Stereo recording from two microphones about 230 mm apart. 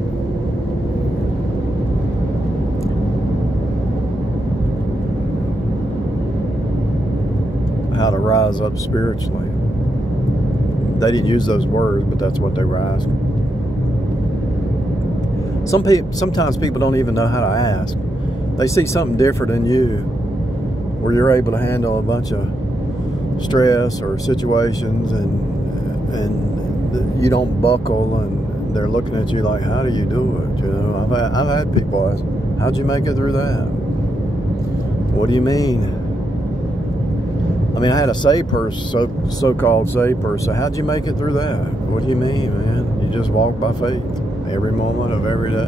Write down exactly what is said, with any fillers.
How to rise up spiritually. They didn't use those words, but that's what they were asking. Some people, sometimes people don't even know how to ask. They see something different in you, where you're able to handle a bunch of stress or situations, and and you don't buckle, and they're looking at you like, how do you do it? You know, I've had, I've had people ask, how'd you make it through that? What do you mean? I mean, I had a saved person, so, so-called saved person. How'd you make it through that? What do you mean, man? You just walk by faith every moment of every day.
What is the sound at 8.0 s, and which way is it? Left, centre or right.
Speech, centre.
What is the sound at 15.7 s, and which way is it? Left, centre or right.
A man's voice, centre.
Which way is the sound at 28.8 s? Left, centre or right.
Centre.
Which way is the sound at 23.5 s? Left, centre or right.
Centre.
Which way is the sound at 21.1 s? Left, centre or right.
Centre.